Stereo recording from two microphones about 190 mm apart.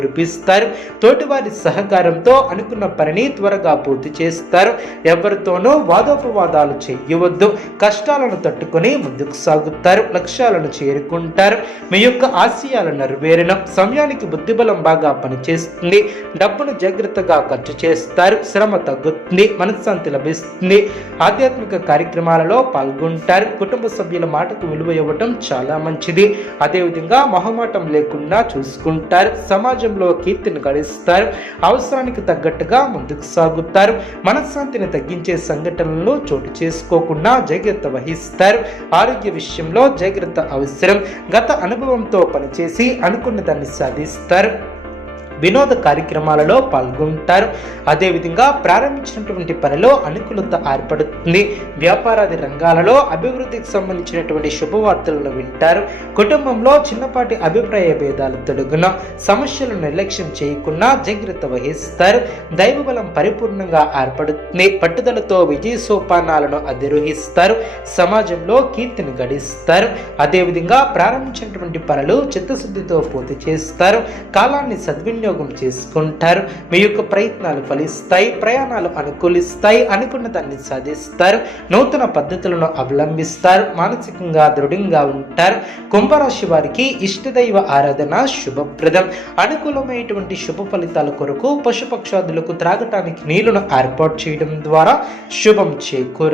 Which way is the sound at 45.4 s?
5° left (ahead or behind).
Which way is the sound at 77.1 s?
Centre (ahead or behind).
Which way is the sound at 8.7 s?
10° right (ahead or behind).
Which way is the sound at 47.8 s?
Centre (ahead or behind).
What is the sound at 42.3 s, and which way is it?
Speech, 15° right (ahead or behind).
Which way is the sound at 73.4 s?
Centre (ahead or behind).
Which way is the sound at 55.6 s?
10° right (ahead or behind).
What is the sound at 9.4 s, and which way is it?
Speech, centre (ahead or behind).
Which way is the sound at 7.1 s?
Centre (ahead or behind).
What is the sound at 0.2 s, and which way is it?
Speech, centre (ahead or behind).